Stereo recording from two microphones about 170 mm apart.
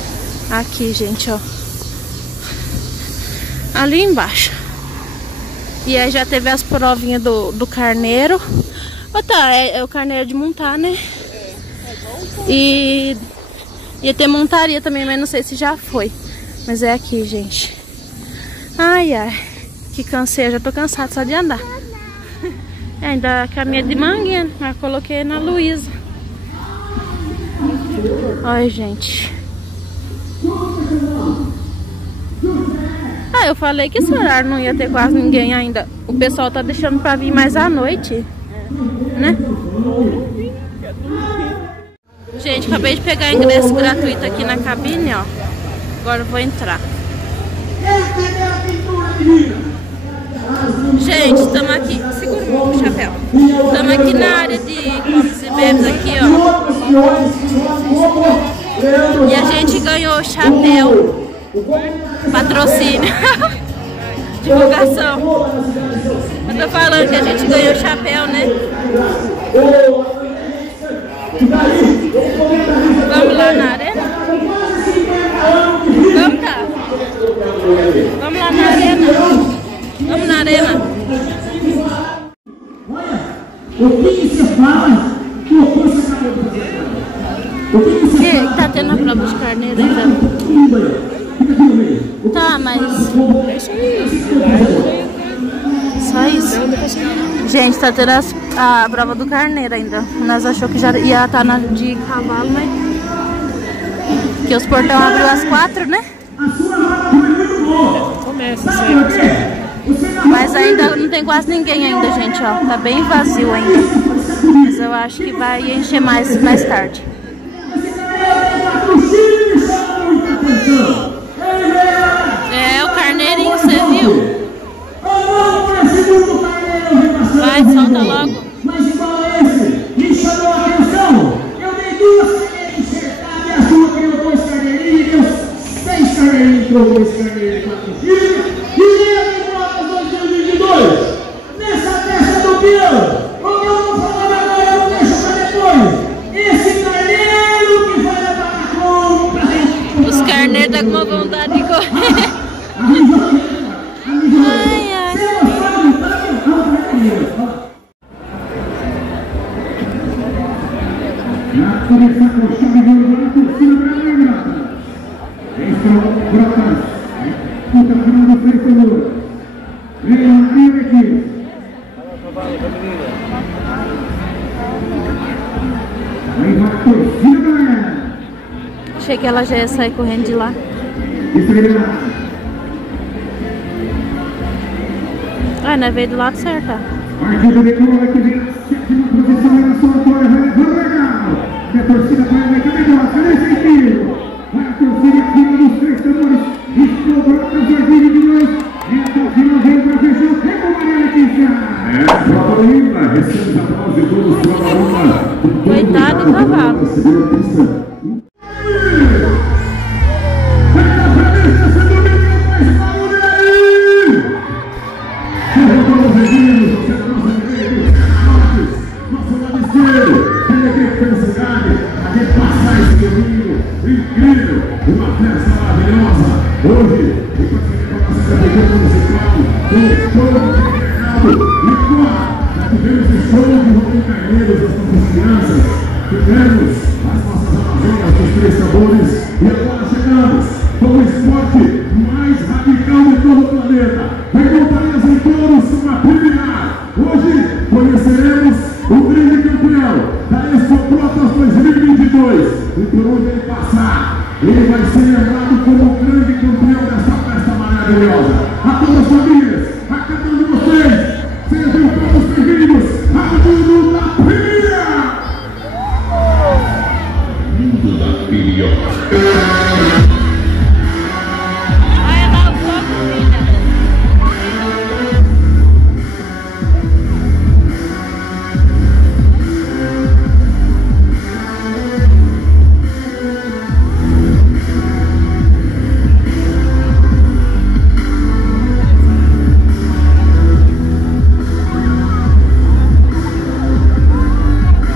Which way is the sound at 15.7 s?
10° left (ahead or behind).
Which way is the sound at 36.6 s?
15° left (ahead or behind).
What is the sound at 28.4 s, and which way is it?
Speech, 25° left (ahead or behind).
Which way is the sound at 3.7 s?
10° left (ahead or behind).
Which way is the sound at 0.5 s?
20° left (ahead or behind).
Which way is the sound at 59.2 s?
5° left (ahead or behind).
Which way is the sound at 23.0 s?
10° left (ahead or behind).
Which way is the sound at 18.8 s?
15° left (ahead or behind).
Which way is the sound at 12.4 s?
35° left (ahead or behind).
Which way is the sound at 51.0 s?
Centre (ahead or behind).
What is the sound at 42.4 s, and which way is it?
A woman's voice, centre (ahead or behind).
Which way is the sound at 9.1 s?
35° left (ahead or behind).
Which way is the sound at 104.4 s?
20° left (ahead or behind).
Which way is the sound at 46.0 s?
5° left (ahead or behind).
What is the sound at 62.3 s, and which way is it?
Speech, 5° right (ahead or behind).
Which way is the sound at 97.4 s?
15° left (ahead or behind).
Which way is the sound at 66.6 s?
Centre (ahead or behind).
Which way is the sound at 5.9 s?
15° left (ahead or behind).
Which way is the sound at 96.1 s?
15° left (ahead or behind).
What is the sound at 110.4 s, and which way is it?
A woman's voice, 20° left (ahead or behind).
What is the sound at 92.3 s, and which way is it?
A woman's voice, 20° left (ahead or behind).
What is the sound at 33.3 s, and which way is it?
Speech, 25° left (ahead or behind).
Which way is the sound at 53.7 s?
Centre (ahead or behind).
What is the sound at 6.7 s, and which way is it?
Speech, 25° left (ahead or behind).